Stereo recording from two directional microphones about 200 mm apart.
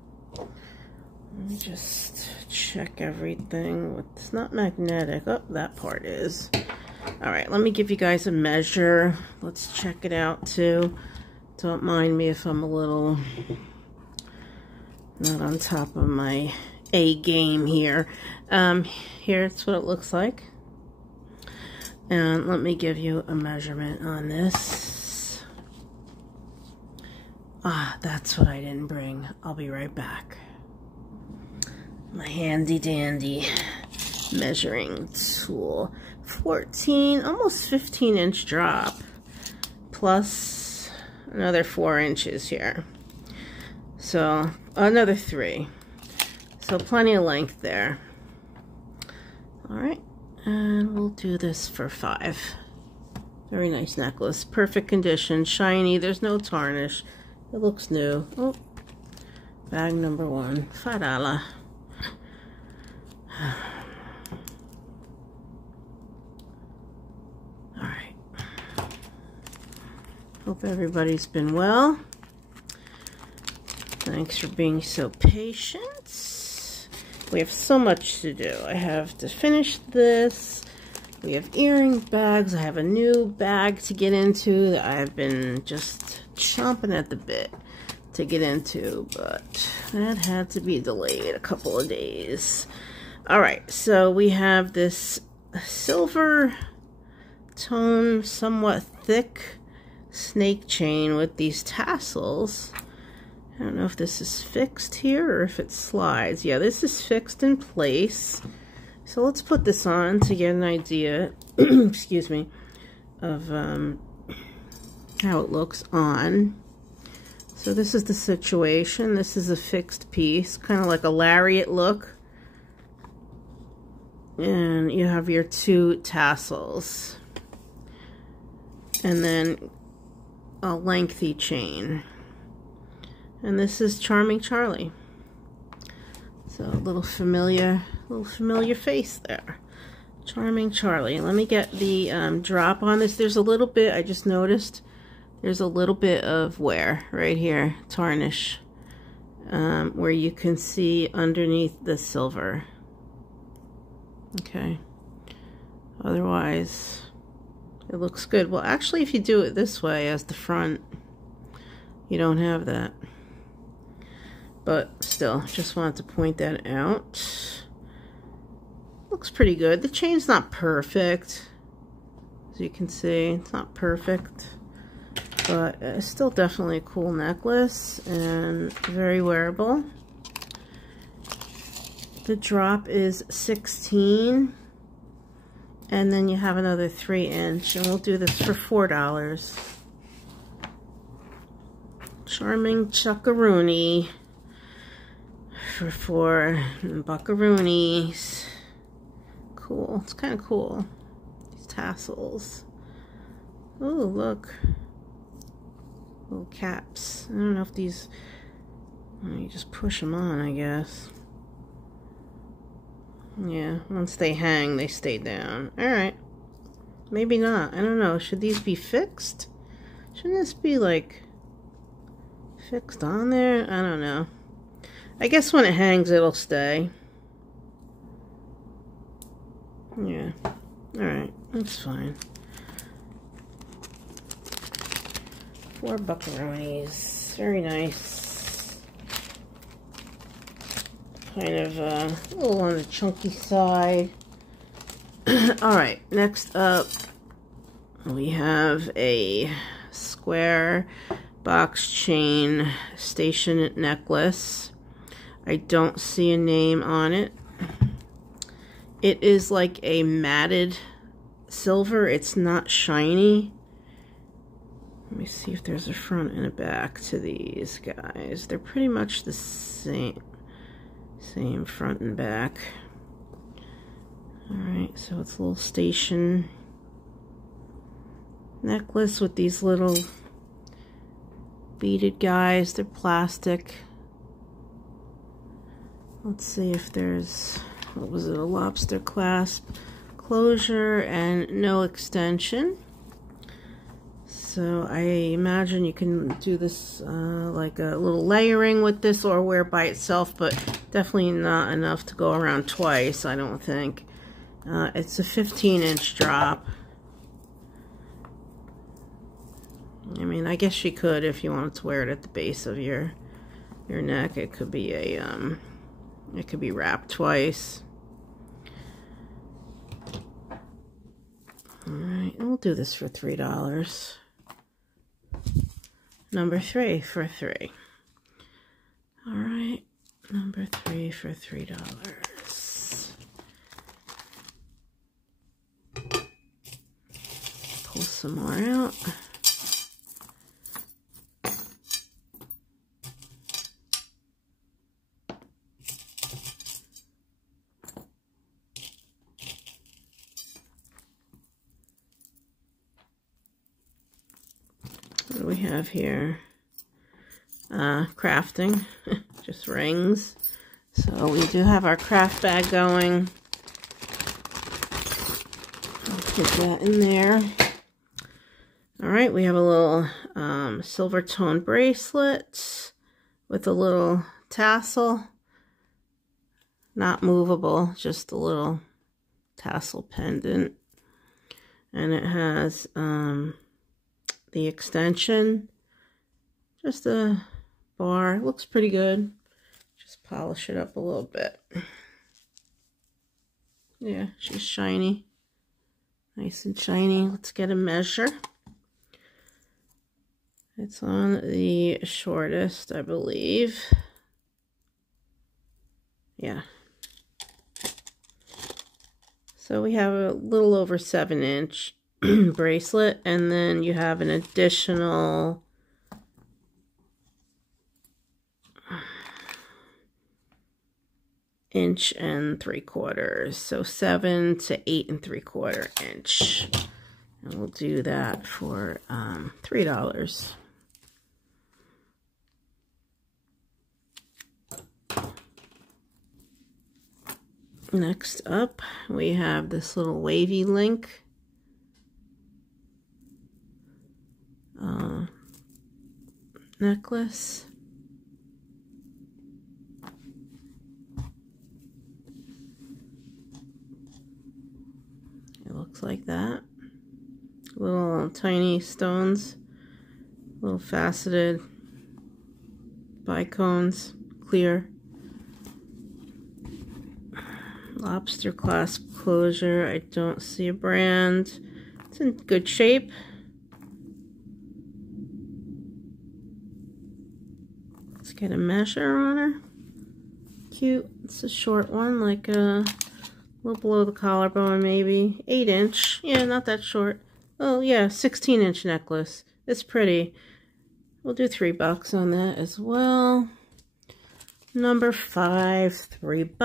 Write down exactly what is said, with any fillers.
Let me just check everything. It's not magnetic. Oh, that part is. All right, let me give you guys a measure. Let's check it out too. Don't mind me if I'm a little not on top of my A game here. Um, here's what it looks like. And let me give you a measurement on this. Ah, that's what I didn't bring. I'll be right back. My handy dandy measuring tool. fourteen, almost fifteen inch drop. Plus another four inches here. So another three. So plenty of length there. All right, and we'll do this for five. Very nice necklace, perfect condition, shiny, there's no tarnish. It looks new. Oh, bag number one, five dollars. All right. Hope everybody's been well. Thanks for being so patient. We have so much to do. I have to finish this. We have earring bags. I have a new bag to get into that I've been just chomping at the bit to get into, but that had to be delayed a couple of days. All right, so we have this silver tone, somewhat thick snake chain with these tassels. I don't know if this is fixed here or if it slides. Yeah, this is fixed in place. So let's put this on to get an idea, excuse me, of um, how it looks on. So this is the situation. This is a fixed piece, kind of like a lariat look. And you have your two tassels. And then a lengthy chain. And this is Charming Charlie. So a little familiar, little familiar face there. Charming Charlie. Let me get the um, drop on this. There's a little bit, I just noticed, there's a little bit of wear right here, tarnish, um, where you can see underneath the silver. Okay. Otherwise, it looks good. Well, actually, if you do it this way as the front, you don't have that. But still, just wanted to point that out. Looks pretty good. The chain's not perfect, as you can see. It's not perfect, but it's still definitely a cool necklace and very wearable. The drop is sixteen, and then you have another three inch, and we'll do this for four dollars. Charming Chuckaroony. For four buckaroonies. Cool. It's kind of cool. These tassels. Oh, look. Little caps. I don't know if these... Well, you just push them on, I guess. Yeah, once they hang, they stay down. Alright. Maybe not. I don't know. Should these be fixed? Shouldn't this be, like, fixed on there? I don't know. I guess when it hangs, it'll stay. Yeah. Alright, that's fine. Four buckaroonies. Very nice. Kind of uh, a little on the chunky side. Alright, next up, we have a square box chain station necklace. I don't see a name on it. It is like a matted silver. It's not shiny. Let me see if there's a front and a back to these guys. They're pretty much the same, same front and back. All right, so it's a little station necklace with these little beaded guys. They're plastic. Let's see if there's, what was it, a lobster clasp, closure, and no extension. So I imagine you can do this uh, like a little layering with this or wear it by itself, but definitely not enough to go around twice, I don't think. Uh, it's a fifteen inch drop. I mean, I guess you could, if you wanted to wear it at the base of your your neck, it could be a um, it could be wrapped twice. All right, and we'll do this for three dollars. Number three for three. All right, number three for three dollars. Pull some more out. What do we have here? Uh, crafting, just rings. So we do have our craft bag going. I'll put that in there. All right, we have a little um, silver tone bracelet with a little tassel. Not movable, just a little tassel pendant. And it has um, the extension, just a bar. It looks pretty good. Just polish it up a little bit. Yeah, she's shiny. Nice and shiny. Let's get a measure. It's on the shortest, I believe. Yeah. So we have a little over seven inch bracelet, and then you have an additional inch and three quarters. So seven to eight and three quarter inch. And we'll do that for um, three dollars. Next up, we have this little wavy link. Uh, necklace. It looks like that. Little tiny stones, little faceted bicones, clear. Lobster clasp closure. I don't see a brand. It's in good shape. Let's get a measure on her. Cute. It's a short one, like a little below the collarbone, maybe. Eight inch. Yeah, not that short. Oh yeah, sixteen inch necklace. It's pretty. We'll do three bucks on that as well. Number five, three bucks.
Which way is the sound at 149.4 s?
15° left (ahead or behind).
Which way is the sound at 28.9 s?
20° left (ahead or behind).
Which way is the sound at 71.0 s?
10° left (ahead or behind).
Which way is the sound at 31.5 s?
10° right (ahead or behind).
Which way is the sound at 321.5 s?
Centre (ahead or behind).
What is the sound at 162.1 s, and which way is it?
Speech, centre (ahead or behind).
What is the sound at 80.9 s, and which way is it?
Speech, 15° right (ahead or behind).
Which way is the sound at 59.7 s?
10° right (ahead or behind).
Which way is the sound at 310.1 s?
Centre (ahead or behind).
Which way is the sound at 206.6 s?
Centre (ahead or behind).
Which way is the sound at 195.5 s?
10° left (ahead or behind).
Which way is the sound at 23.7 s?
15° left (ahead or behind).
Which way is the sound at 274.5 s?
5° left (ahead or behind).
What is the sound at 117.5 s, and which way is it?
Speech, 15° left (ahead or behind).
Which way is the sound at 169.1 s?
5° right (ahead or behind).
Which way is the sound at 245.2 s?
15° left (ahead or behind).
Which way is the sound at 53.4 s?
25° right (ahead or behind).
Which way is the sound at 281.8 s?
Centre (ahead or behind).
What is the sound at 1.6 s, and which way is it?
Speech, 10° right (ahead or behind).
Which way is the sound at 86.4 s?
15° right (ahead or behind).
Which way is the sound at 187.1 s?
10° right (ahead or behind).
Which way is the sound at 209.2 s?
Centre (ahead or behind).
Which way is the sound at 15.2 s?
10° left (ahead or behind).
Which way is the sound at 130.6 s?
5° left (ahead or behind).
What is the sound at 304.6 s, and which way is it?
Speech, 15° right (ahead or behind).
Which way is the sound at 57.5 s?
30° right (ahead or behind).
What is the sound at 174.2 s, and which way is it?
Speech, 10° right (ahead or behind).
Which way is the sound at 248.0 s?
Centre (ahead or behind).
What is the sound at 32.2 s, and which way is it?
Speech, centre (ahead or behind).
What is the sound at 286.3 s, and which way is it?
Speech, 10° left (ahead or behind).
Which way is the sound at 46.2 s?
55° right (ahead or behind).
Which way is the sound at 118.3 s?
15° left (ahead or behind).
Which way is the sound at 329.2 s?
5° left (ahead or behind).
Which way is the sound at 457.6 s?
Centre (ahead or behind).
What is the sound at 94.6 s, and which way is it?
Speech, centre (ahead or behind).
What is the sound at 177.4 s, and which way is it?
Speech, 15° right (ahead or behind).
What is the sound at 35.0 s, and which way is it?
Speech, 15° right (ahead or behind).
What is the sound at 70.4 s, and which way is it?
Speech, 10° left (ahead or behind).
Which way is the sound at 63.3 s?
10° left (ahead or behind).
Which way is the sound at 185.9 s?
15° left (ahead or behind).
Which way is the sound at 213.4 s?
Centre (ahead or behind).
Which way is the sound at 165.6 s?
Centre (ahead or behind).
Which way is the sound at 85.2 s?
5° right (ahead or behind).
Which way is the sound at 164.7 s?
Centre (ahead or behind).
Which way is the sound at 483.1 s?
5° right (ahead or behind).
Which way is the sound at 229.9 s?
Centre (ahead or behind).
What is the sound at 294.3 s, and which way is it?
Speech, 5° right (ahead or behind).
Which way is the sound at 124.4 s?
10° left (ahead or behind).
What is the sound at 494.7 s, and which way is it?
Speech, centre (ahead or behind).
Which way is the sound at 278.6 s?
10° left (ahead or behind).